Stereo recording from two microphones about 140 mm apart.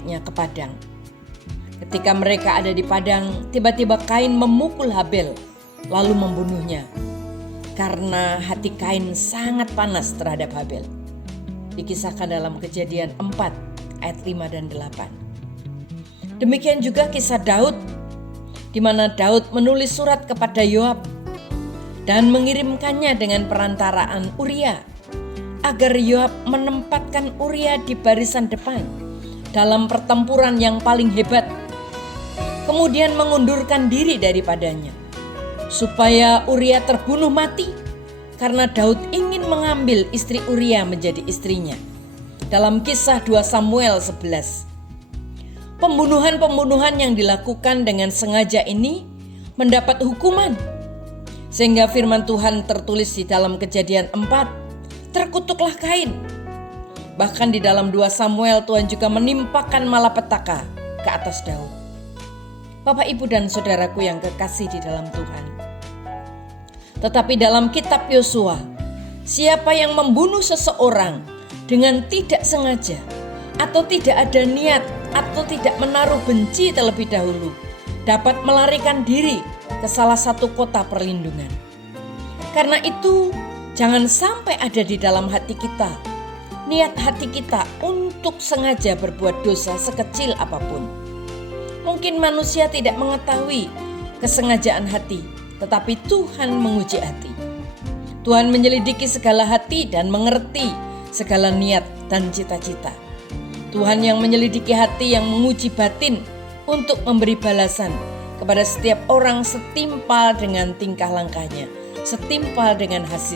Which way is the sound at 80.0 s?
45° right (ahead or behind).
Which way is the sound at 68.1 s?
40° right (ahead or behind).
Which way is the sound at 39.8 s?
40° right (ahead or behind).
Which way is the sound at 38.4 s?
45° right (ahead or behind).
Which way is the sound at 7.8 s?
45° right (ahead or behind).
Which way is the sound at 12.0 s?
45° right (ahead or behind).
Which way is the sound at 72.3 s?
45° right (ahead or behind).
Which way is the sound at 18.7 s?
45° right (ahead or behind).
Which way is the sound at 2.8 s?
Centre (ahead or behind).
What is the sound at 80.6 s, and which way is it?
Speech, 45° right (ahead or behind).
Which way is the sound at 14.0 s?
45° right (ahead or behind).